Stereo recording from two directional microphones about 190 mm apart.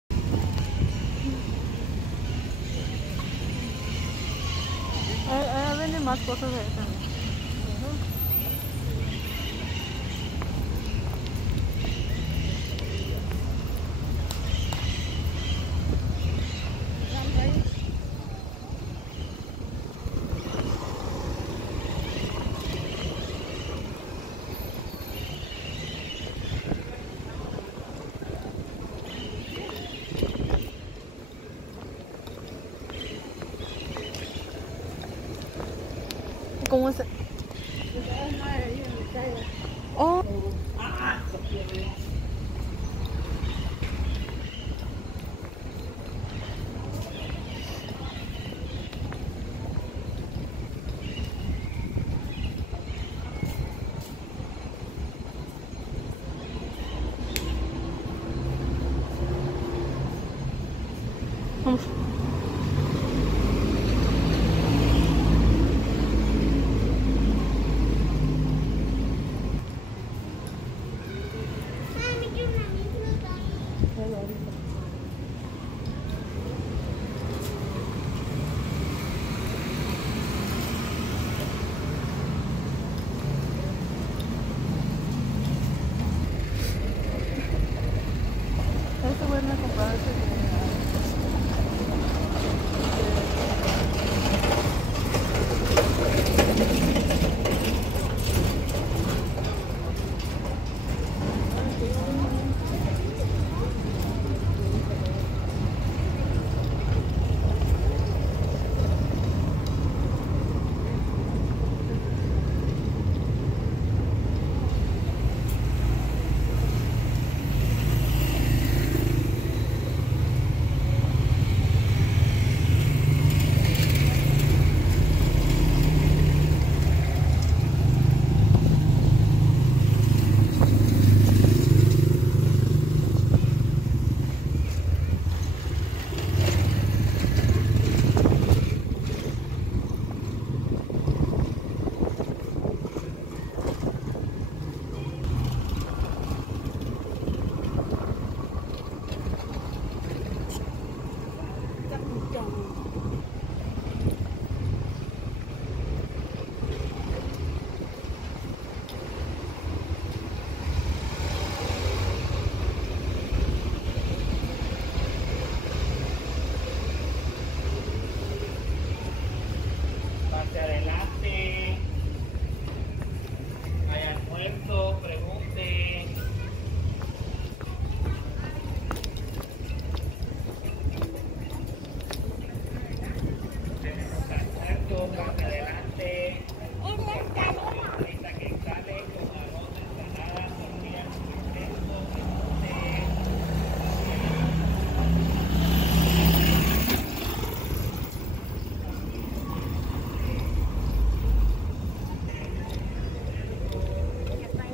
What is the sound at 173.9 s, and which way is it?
Vehicle, 40° left (ahead or behind).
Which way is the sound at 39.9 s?
5° left (ahead or behind).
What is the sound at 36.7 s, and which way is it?
Speech, 5° right (ahead or behind).